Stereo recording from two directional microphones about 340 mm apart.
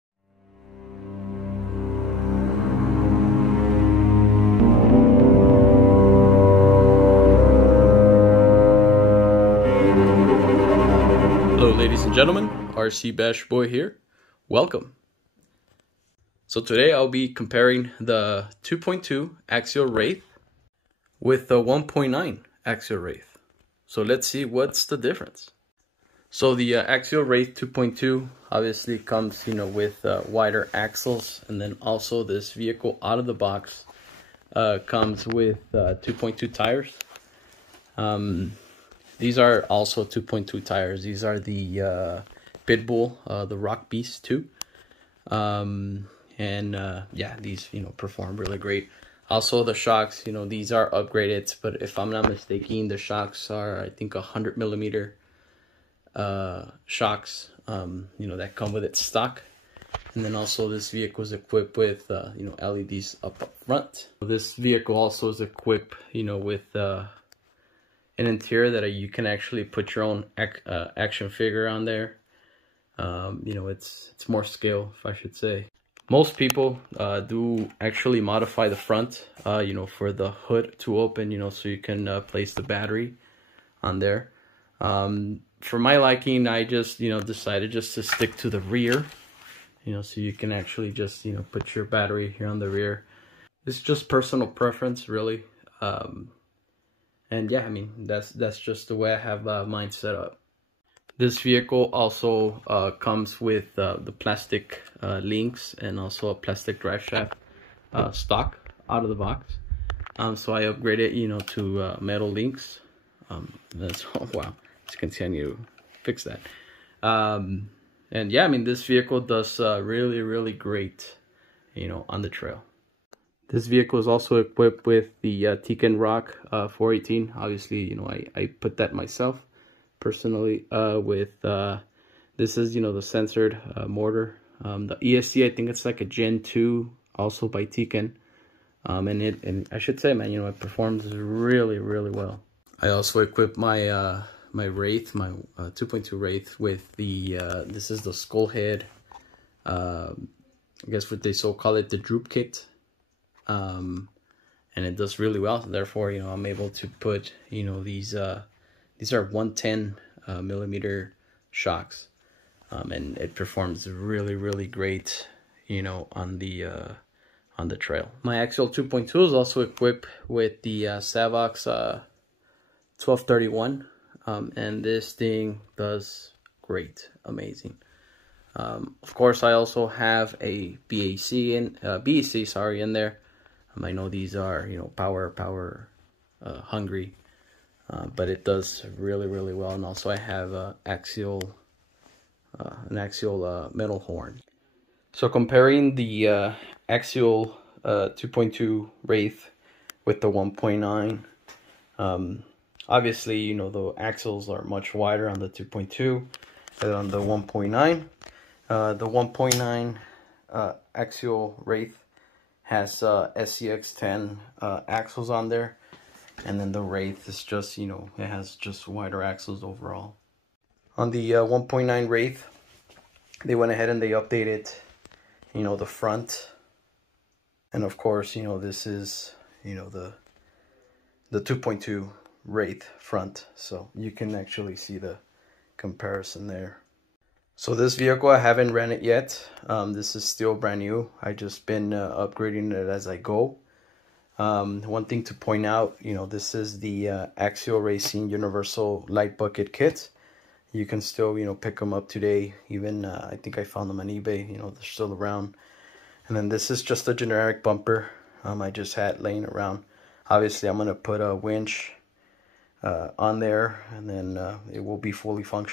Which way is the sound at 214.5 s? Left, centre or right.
Centre.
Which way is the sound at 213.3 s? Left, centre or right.
Centre.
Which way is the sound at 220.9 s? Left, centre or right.
Centre.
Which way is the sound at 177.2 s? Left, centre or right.
Centre.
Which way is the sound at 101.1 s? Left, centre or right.
Centre.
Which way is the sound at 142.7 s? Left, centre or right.
Centre.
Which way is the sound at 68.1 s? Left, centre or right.
Centre.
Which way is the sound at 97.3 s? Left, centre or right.
Centre.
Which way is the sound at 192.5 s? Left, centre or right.
Centre.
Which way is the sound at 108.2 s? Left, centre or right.
Centre.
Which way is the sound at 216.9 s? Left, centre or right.
Centre.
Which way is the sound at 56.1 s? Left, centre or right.
Centre.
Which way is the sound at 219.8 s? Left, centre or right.
Centre.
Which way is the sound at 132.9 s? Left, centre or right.
Centre.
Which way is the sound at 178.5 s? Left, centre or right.
Centre.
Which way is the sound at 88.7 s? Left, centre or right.
Centre.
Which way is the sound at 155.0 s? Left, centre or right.
Centre.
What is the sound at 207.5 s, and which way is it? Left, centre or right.
Speech, centre.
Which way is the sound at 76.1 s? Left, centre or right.
Centre.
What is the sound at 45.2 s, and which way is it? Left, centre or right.
Speech, centre.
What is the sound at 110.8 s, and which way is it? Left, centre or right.
Speech, centre.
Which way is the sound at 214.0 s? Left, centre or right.
Left.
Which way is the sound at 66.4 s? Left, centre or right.
Centre.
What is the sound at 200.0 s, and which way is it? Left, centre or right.
Speech, centre.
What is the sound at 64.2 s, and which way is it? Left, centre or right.
Speech, centre.